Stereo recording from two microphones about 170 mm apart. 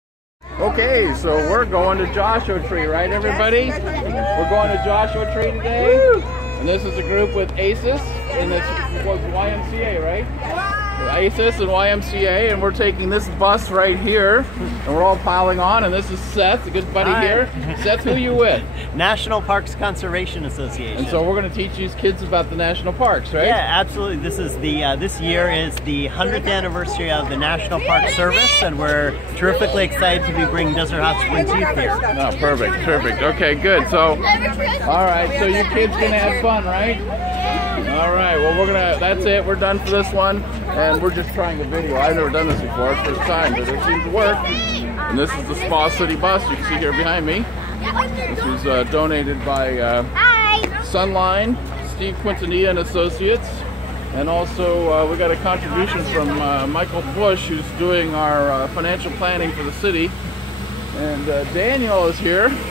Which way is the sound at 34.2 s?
65° left (ahead or behind).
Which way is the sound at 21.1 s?
30° right (ahead or behind).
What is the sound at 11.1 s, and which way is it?
Speech, 35° right (ahead or behind).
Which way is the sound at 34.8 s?
25° right (ahead or behind).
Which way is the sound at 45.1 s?
15° right (ahead or behind).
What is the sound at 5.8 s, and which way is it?
Speech, 35° right (ahead or behind).